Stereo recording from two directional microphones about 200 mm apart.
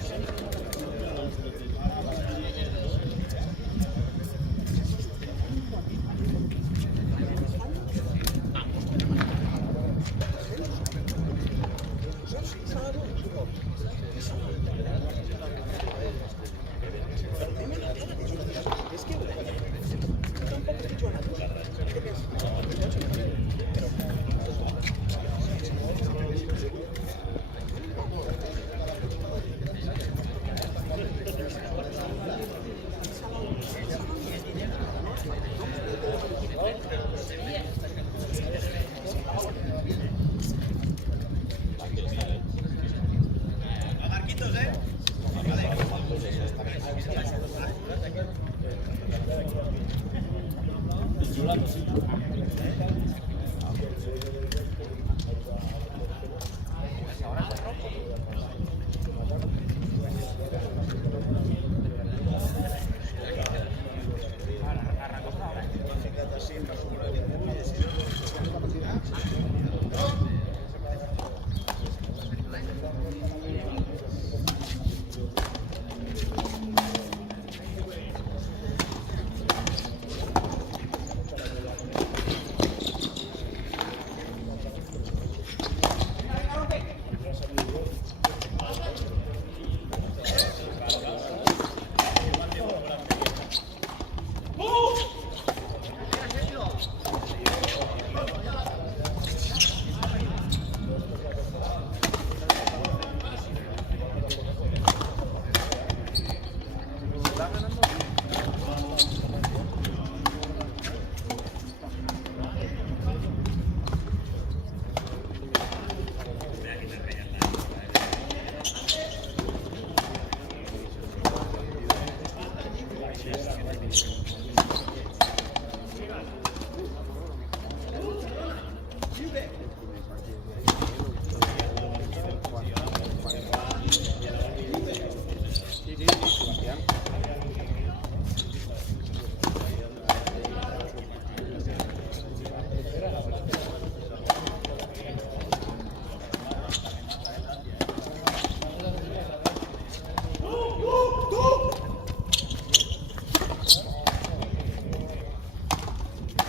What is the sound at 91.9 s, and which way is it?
Clip-clop, 35° left (ahead or behind).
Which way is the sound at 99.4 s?
50° right (ahead or behind).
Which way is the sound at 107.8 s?
30° left (ahead or behind).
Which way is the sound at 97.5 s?
30° left (ahead or behind).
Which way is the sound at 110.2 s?
20° left (ahead or behind).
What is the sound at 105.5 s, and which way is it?
Basketball bounce, 30° left (ahead or behind).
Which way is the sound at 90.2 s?
55° left (ahead or behind).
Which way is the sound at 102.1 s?
30° left (ahead or behind).